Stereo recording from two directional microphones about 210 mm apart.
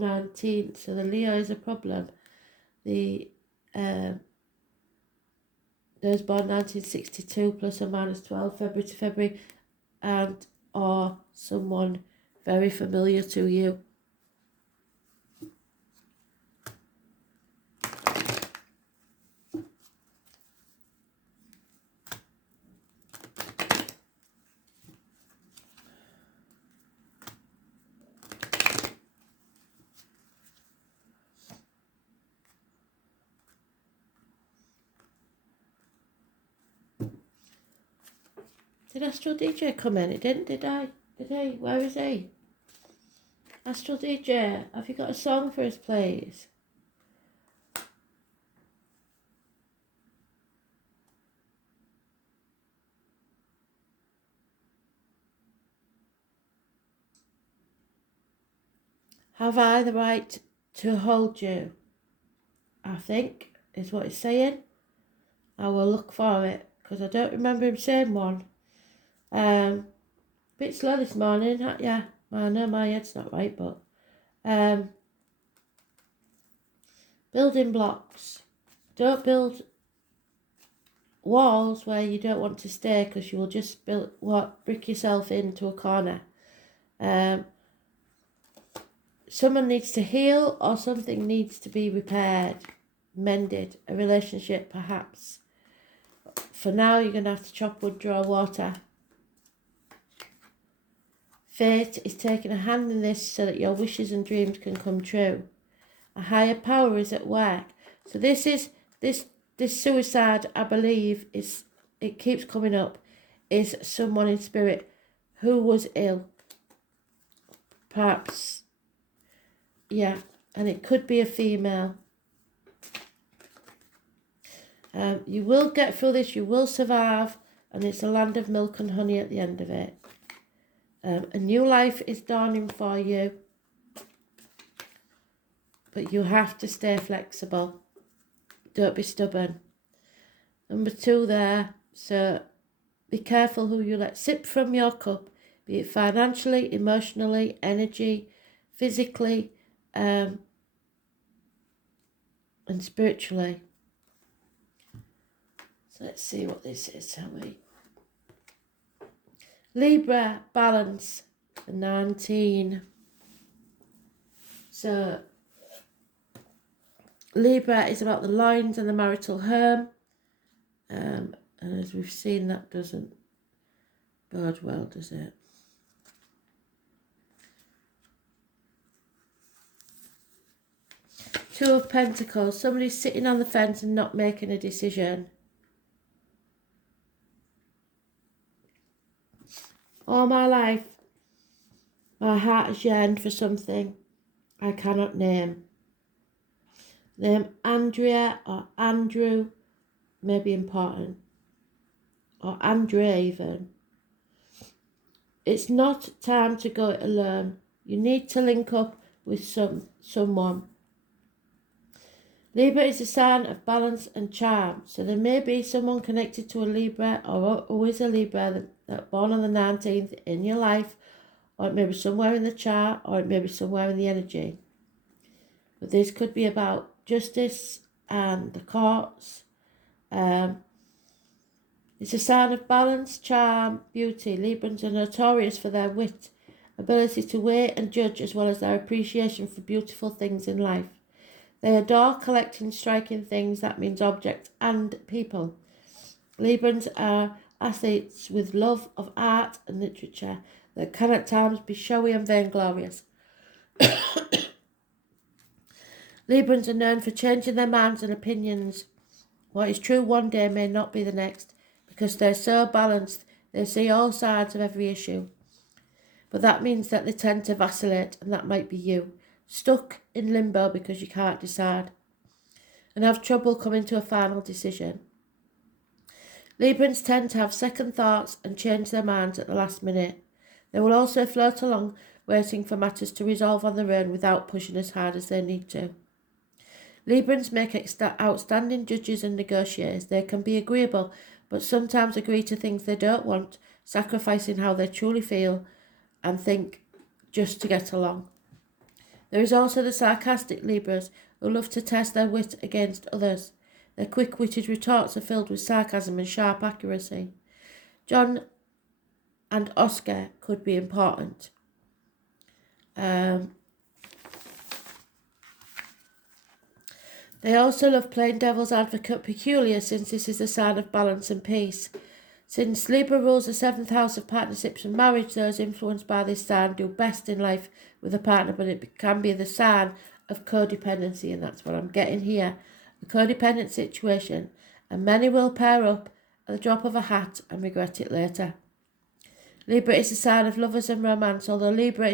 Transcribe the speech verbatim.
nineteen, so the Leo is a problem. The um, those born nineteen sixty-two plus or minus twelve, February to February, and or someone very familiar to you. Did Astral D J come in? It didn't, did I? Did he? Where is he? Astral D J, have you got a song for us, please? Have I the right to hold you? I think is what it's saying. I will look for it because I don't remember him saying one. Um, bit slow this morning, yeah, I know my head's not right, but um, building blocks. Don't build walls where you don't want to stay because you will just build what brick yourself into a corner. Um, someone needs to heal or something needs to be repaired, mended, a relationship perhaps. For now, you're going to have to chop wood, draw water. Fate is taking a hand in this so that your wishes and dreams can come true. A higher power is at work. So this is, this this suicide, I believe, is it keeps coming up, is someone in spirit who was ill. Perhaps, yeah, and it could be a female. Um, you will get through this, you will survive, and it's a land of milk and honey at the end of it. Um, a new life is dawning for you, but you have to stay flexible. Don't be stubborn. Number two there, so be careful who you let sip from your cup, be it financially, emotionally, energy, physically, um, and spiritually. So let's see what this is, shall we? Libra, balance, nineteen. So, Libra is about the lines and the marital home. Um, and as we've seen, that doesn't God well does it. Two of Pentacles. Somebody's sitting on the fence and not making a decision. All my life, my heart has yearned for something I cannot name. Name Andrea or Andrew may be important. Or Andrea even. It's not time to go it alone. You need to link up with some someone. Libra is a sign of balance and charm. So there may be someone connected to a Libra or who is a Libra that, that born on the nineteenth in your life. Or it may be somewhere in the chart, or it may be somewhere in the energy. But this could be about justice and the courts. Um, it's a sign of balance, charm, beauty. Librans are notorious for their wit, ability to weigh and judge, as well as their appreciation for beautiful things in life. They adore collecting striking things. That means objects and people. Librans are athletes with love of art and literature that can at times be showy and vainglorious. Librans are known for changing their minds and opinions. What is true one day may not be the next, because they're so balanced, they see all sides of every issue. But that means that they tend to vacillate, and that might be you. Stuck in limbo because you can't decide, and have trouble coming to a final decision. Librans tend to have second thoughts and change their minds at the last minute. They will also float along, waiting for matters to resolve on their own without pushing as hard as they need to. Librans make outstanding judges and negotiators. They can be agreeable, but sometimes agree to things they don't want, sacrificing how they truly feel and think just to get along. There is also the sarcastic Libras who love to test their wit against others. Their quick-witted retorts are filled with sarcasm and sharp accuracy. John and Oscar could be important. Um, they also love playing devil's advocate, peculiar since this is a sign of balance and peace. Since Libra rules the seventh house of partnerships and marriage, those influenced by this sign do best in life with a partner, but it can be the sign of codependency, and that's what I'm getting here. A codependent situation, and many will pair up at the drop of a hat and regret it later. Libra is a sign of lovers and romance, although Libra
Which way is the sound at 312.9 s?
45° right (ahead or behind).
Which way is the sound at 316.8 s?
45° right (ahead or behind).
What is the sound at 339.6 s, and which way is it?
Speech, 40° right (ahead or behind).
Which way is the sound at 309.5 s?
45° right (ahead or behind).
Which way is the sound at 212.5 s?
35° right (ahead or behind).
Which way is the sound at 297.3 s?
40° right (ahead or behind).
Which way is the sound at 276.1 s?
40° right (ahead or behind).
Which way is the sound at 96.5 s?
40° right (ahead or behind).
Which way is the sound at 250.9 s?
40° right (ahead or behind).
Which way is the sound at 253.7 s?
40° right (ahead or behind).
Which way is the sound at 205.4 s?
35° right (ahead or behind).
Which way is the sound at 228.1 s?
35° right (ahead or behind).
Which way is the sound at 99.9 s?
5° left (ahead or behind).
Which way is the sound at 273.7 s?
40° right (ahead or behind).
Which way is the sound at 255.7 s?
45° right (ahead or behind).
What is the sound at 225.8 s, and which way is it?
A woman's voice, 35° right (ahead or behind).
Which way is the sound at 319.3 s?
40° right (ahead or behind).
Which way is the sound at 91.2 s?
35° right (ahead or behind).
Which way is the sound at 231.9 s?
35° right (ahead or behind).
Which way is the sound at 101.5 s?
40° right (ahead or behind).